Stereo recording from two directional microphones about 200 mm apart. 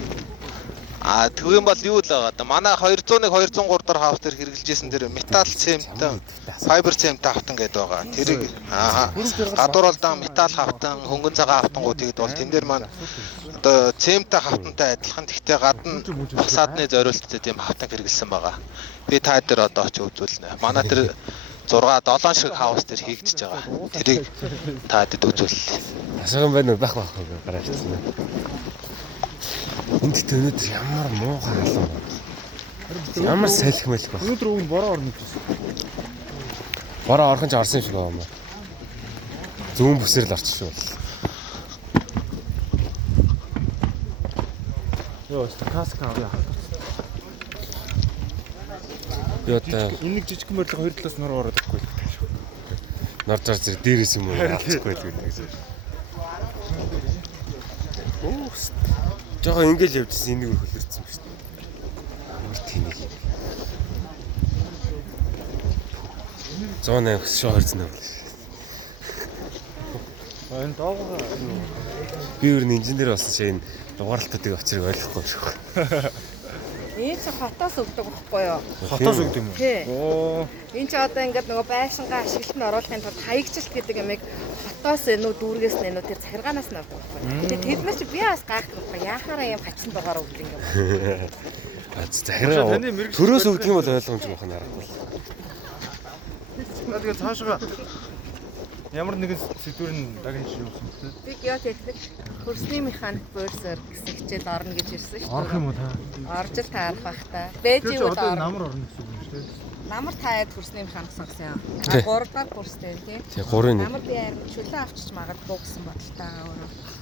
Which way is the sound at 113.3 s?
5° left (ahead or behind).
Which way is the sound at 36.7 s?
15° right (ahead or behind).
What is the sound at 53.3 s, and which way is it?
Speech, 25° right (ahead or behind).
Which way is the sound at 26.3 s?
20° right (ahead or behind).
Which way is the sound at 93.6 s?
15° right (ahead or behind).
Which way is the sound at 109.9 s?
15° left (ahead or behind).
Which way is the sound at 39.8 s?
20° right (ahead or behind).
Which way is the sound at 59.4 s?
20° left (ahead or behind).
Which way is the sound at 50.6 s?
15° right (ahead or behind).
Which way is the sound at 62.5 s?
20° right (ahead or behind).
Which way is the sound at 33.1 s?
15° right (ahead or behind).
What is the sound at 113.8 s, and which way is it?
Speech, 20° left (ahead or behind).